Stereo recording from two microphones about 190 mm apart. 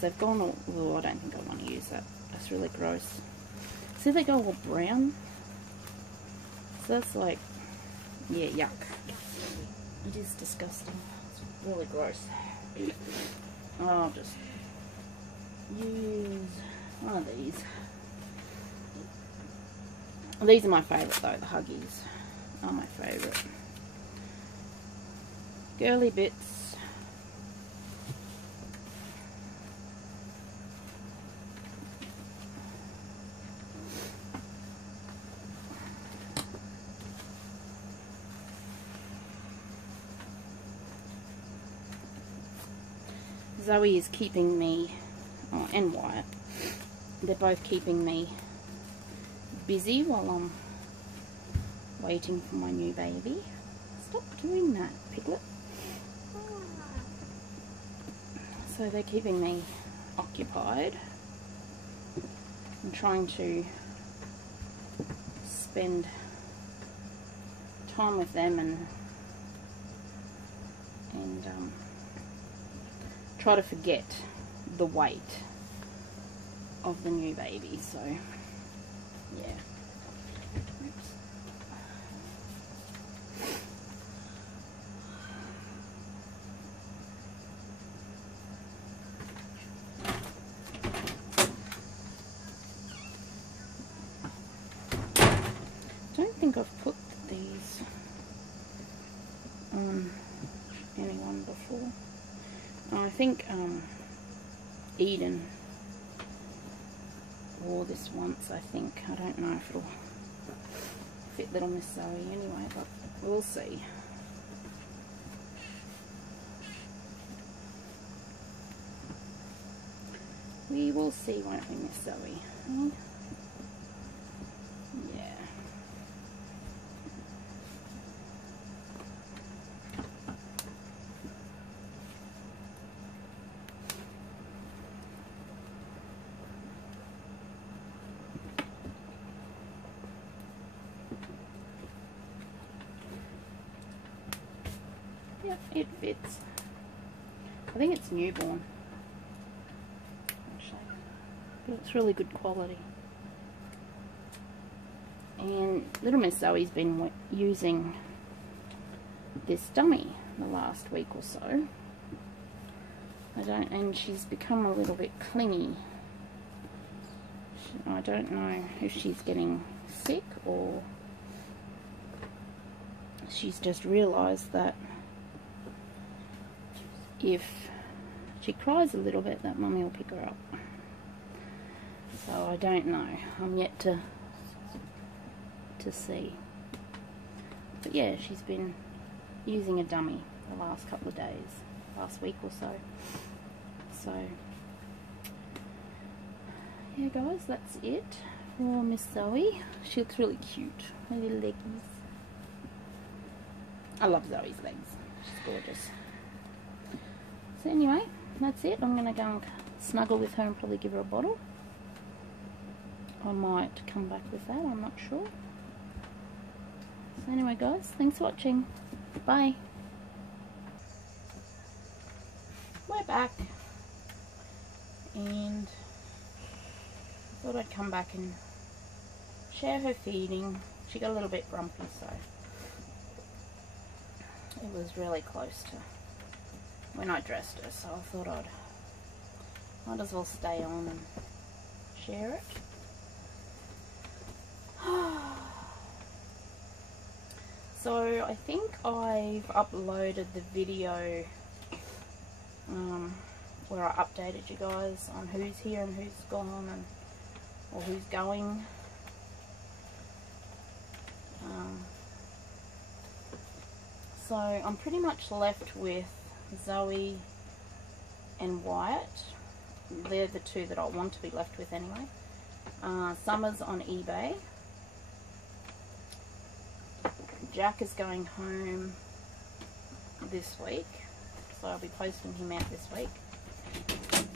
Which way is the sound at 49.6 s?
55° right (ahead or behind).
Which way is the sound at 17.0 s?
45° right (ahead or behind).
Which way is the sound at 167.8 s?
55° right (ahead or behind).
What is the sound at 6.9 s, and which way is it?
Speech, 55° right (ahead or behind).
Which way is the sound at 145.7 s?
50° right (ahead or behind).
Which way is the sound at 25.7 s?
55° right (ahead or behind).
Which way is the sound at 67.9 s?
45° right (ahead or behind).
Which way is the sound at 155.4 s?
45° right (ahead or behind).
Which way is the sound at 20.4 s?
55° right (ahead or behind).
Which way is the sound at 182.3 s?
45° right (ahead or behind).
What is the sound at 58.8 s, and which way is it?
A woman's voice, 50° right (ahead or behind).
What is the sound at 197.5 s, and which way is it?
Speech, 40° right (ahead or behind).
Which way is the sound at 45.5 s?
55° right (ahead or behind).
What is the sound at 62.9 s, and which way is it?
A woman's voice, 50° right (ahead or behind).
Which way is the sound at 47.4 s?
60° right (ahead or behind).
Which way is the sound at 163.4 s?
60° right (ahead or behind).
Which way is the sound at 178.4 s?
40° right (ahead or behind).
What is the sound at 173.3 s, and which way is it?
Speech, 55° right (ahead or behind).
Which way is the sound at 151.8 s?
45° right (ahead or behind).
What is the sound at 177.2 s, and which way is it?
Speech, 55° right (ahead or behind).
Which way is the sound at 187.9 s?
45° right (ahead or behind).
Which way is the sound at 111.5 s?
45° right (ahead or behind).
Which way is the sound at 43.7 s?
60° right (ahead or behind).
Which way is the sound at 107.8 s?
55° right (ahead or behind).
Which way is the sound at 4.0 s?
50° right (ahead or behind).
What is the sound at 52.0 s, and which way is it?
Speech, 55° right (ahead or behind).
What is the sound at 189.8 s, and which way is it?
Speech, 45° right (ahead or behind).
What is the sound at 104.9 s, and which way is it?
Speech, 50° right (ahead or behind).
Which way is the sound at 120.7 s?
45° right (ahead or behind).